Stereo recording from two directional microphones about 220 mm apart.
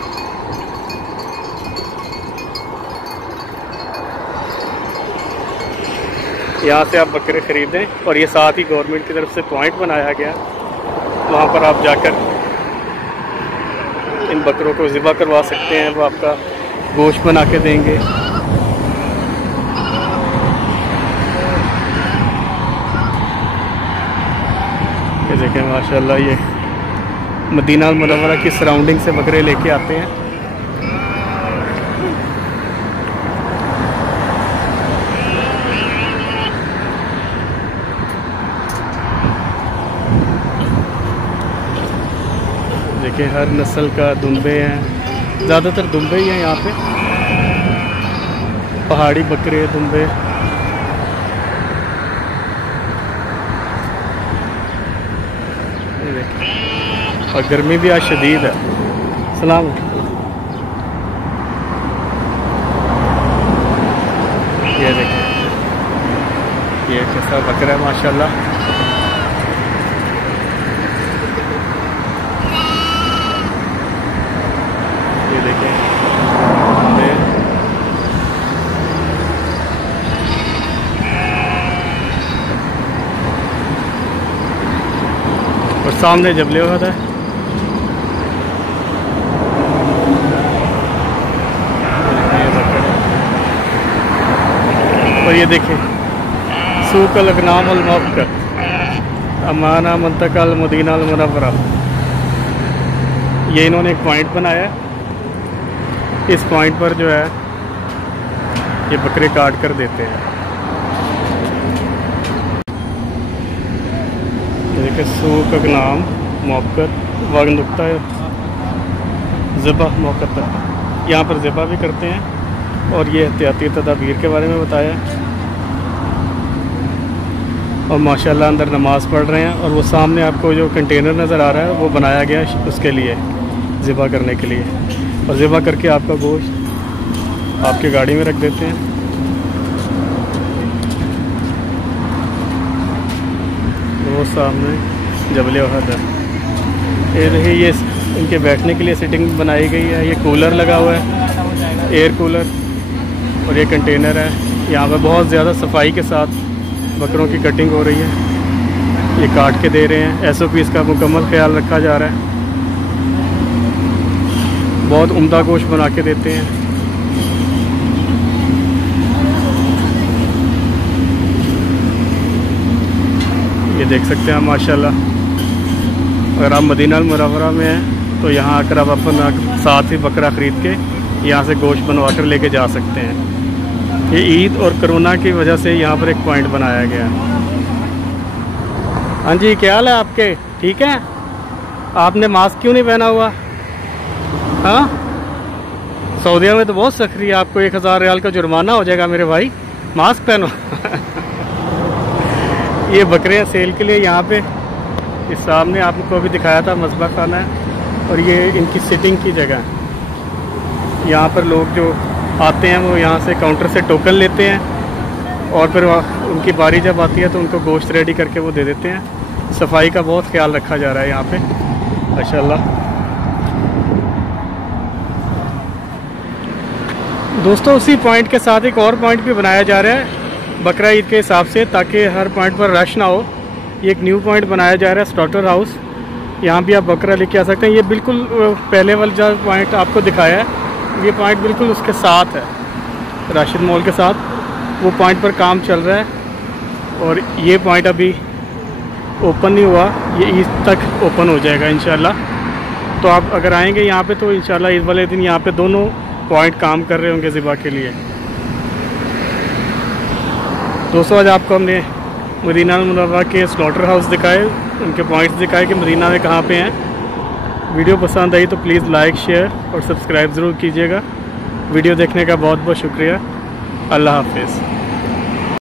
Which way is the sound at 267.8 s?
5° right (ahead or behind).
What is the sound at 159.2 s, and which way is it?
Speech, centre (ahead or behind).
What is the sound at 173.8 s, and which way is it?
Speech, centre (ahead or behind).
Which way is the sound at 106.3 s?
10° left (ahead or behind).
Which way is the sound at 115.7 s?
5° left (ahead or behind).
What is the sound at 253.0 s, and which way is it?
Speech, centre (ahead or behind).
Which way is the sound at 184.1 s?
Centre (ahead or behind).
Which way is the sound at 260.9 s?
Centre (ahead or behind).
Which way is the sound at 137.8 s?
5° left (ahead or behind).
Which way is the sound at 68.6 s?
Centre (ahead or behind).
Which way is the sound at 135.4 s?
Centre (ahead or behind).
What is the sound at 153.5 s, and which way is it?
Speech, centre (ahead or behind).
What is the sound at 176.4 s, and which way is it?
Speech, centre (ahead or behind).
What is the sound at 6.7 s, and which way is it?
Speech, 5° left (ahead or behind).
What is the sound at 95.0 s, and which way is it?
Vehicle, centre (ahead or behind).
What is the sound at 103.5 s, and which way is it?
Speech, 5° left (ahead or behind).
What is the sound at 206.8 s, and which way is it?
Speech, 10° left (ahead or behind).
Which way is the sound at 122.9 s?
Centre (ahead or behind).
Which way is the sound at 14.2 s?
Centre (ahead or behind).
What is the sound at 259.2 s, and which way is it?
Vehicle, 45° right (ahead or behind).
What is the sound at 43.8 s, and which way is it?
Speech, 5° right (ahead or behind).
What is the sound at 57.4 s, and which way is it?
Speech, centre (ahead or behind).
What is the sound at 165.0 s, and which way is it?
Speech, centre (ahead or behind).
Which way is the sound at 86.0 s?
5° left (ahead or behind).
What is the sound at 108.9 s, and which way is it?
Speech, 10° left (ahead or behind).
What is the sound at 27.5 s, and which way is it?
Speech, centre (ahead or behind).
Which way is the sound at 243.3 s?
Centre (ahead or behind).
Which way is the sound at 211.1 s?
10° left (ahead or behind).